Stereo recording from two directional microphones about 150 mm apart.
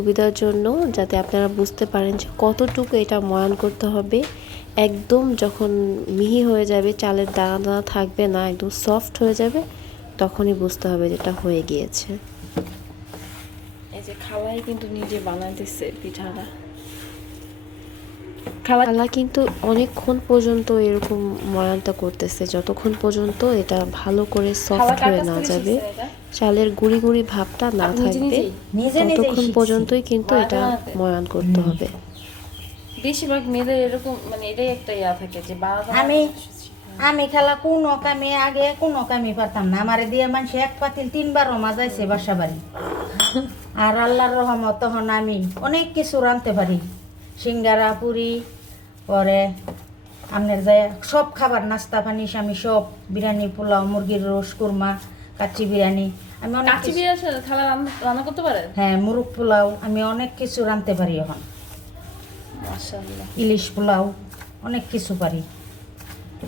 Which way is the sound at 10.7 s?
20° left (ahead or behind).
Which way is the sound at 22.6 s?
25° left (ahead or behind).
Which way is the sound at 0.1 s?
20° left (ahead or behind).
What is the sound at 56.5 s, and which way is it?
A woman's voice, 30° left (ahead or behind).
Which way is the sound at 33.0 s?
35° left (ahead or behind).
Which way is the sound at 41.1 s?
20° left (ahead or behind).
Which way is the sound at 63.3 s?
25° left (ahead or behind).